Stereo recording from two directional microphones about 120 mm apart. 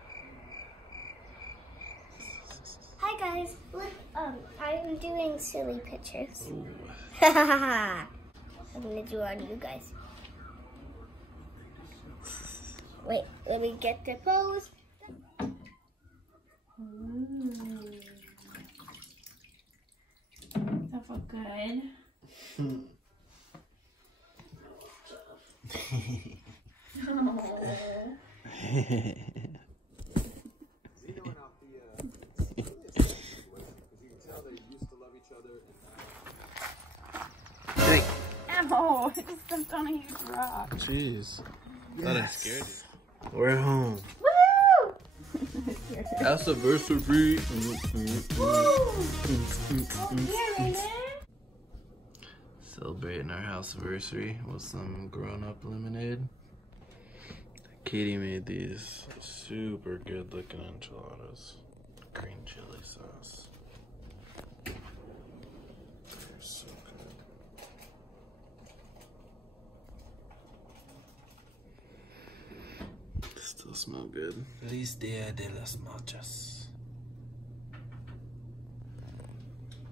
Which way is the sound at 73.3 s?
75° right (ahead or behind).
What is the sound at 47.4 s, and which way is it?
Speech, centre (ahead or behind).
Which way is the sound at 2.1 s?
50° right (ahead or behind).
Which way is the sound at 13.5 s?
65° right (ahead or behind).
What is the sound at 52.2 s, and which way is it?
Speech, 10° right (ahead or behind).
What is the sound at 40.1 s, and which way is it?
Keys jangling, 15° left (ahead or behind).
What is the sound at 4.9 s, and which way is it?
A child's voice, 15° right (ahead or behind).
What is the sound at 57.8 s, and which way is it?
Speech, 15° right (ahead or behind).